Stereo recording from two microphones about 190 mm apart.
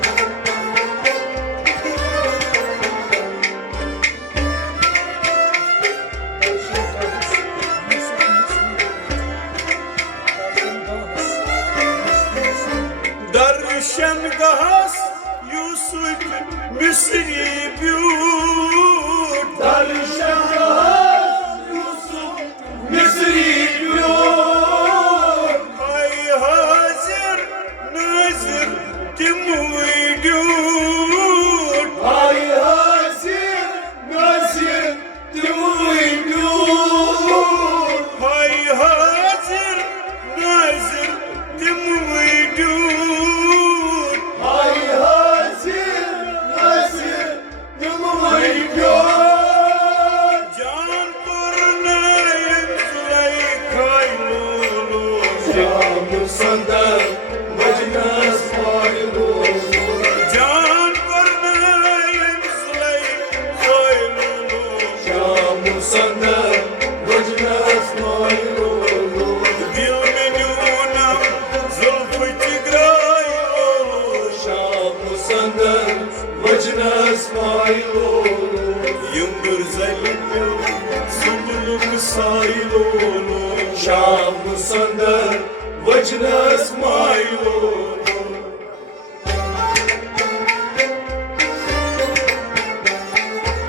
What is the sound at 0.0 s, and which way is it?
Music, 35° right (ahead or behind).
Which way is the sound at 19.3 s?
35° right (ahead or behind).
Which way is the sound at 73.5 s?
35° right (ahead or behind).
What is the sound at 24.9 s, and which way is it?
Male singing, 35° right (ahead or behind).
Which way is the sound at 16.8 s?
35° right (ahead or behind).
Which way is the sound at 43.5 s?
35° right (ahead or behind).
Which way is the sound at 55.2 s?
35° right (ahead or behind).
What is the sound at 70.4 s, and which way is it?
Music, 35° right (ahead or behind).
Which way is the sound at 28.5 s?
35° right (ahead or behind).